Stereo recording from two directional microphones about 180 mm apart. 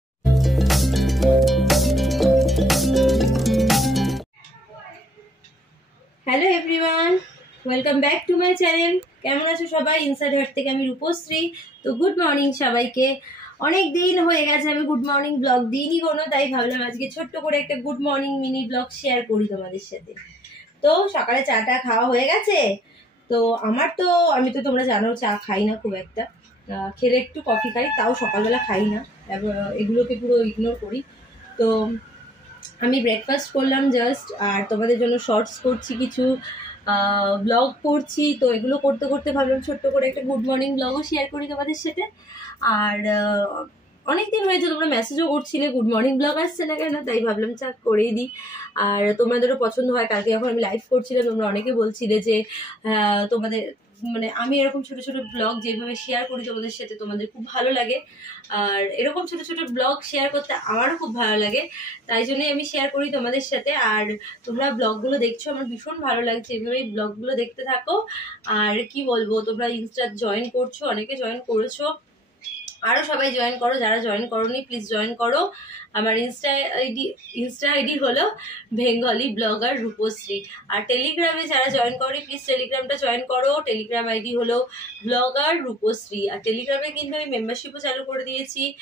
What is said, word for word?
Hello everyone, welcome back to my channel. কেমন আছো সবাই? ইনসাইড হার্ট থেকে আমি রূপশ্রী। তো গুড মর্নিং সবাইকে। অনেক দিন হয়ে গেছে আমি গুড মর্নিং ব্লগ দিইনি কোনো, তাই ভাবলাম আজকে ছোট্ট করে একটা good morning mini blog share করি তোমাদের সাথে। তো সকালে চাটা খাওয়া হয়ে গেছে। তো আমার তো আমি তো তোমরা জানো চা খাই না খুব একটা, খেলে একটু কফি খাই, তাও সকালবেলা খাই না, এগুলোকে পুরো ইগনোর করি। তো আমি ব্রেকফাস্ট করলাম জাস্ট, আর তোমাদের জন্য শর্টস করছি, কিছু ব্লগ করছি। তো এগুলো করতে করতে ভাবলাম ছোট্ট করে একটা গুড মর্নিং ব্লগও শেয়ার করি তোমাদের সাথে। আর অনেক দিন হয়েছে তোমরা মেসেজও করছিলে গুড মর্নিং ব্লগ আসছে না কেন, তাই ভাবলাম চা করেই দিই। আর তোমাদেরও পছন্দ হয়। কালকে যখন আমি লাইভ করছিলাম তোমরা অনেকে বলছিলে যে তোমাদের মানে আমি এরকম ছোটো ছোটো ব্লগ যেভাবে শেয়ার করি তোমাদের সাথে তোমাদের খুব ভালো লাগে, আর এরকম ছোটো ছোটো ব্লগ শেয়ার করতে আমারও খুব ভালো লাগে, তাই জন্যই আমি শেয়ার করি তোমাদের সাথে। আর তোমরা ব্লগগুলো দেখছো, আমার ভীষণ ভালো লাগছে, এভাবেই ব্লগগুলো দেখতে থাকো। আর কি বলবো, তোমরা ইনস্টা জয়েন করছো, অনেকে জয়েন করেছো, আরও সবাই জয়েন করো, যারা জয়েন করোনি প্লিজ জয়েন করো। আমার ইনস্টা আইডি ইনস্টা আইডি হলো বেঙ্গলি ব্লগার রূপশ্রী। আর টেলিগ্রামে যারা জয়েন করো প্লিজ টেলিগ্রামটা জয়েন করো। টেলিগ্রাম আইডি হলো ব্লগার রূপশ্রী। আর টেলিগ্রামে কিন্তু আমি মেম্বারশিপও চালু করে দিয়েছি।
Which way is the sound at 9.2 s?
30° left (ahead or behind).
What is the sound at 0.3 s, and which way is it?
Music, centre (ahead or behind).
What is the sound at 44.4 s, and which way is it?
A woman's voice, 20° left (ahead or behind).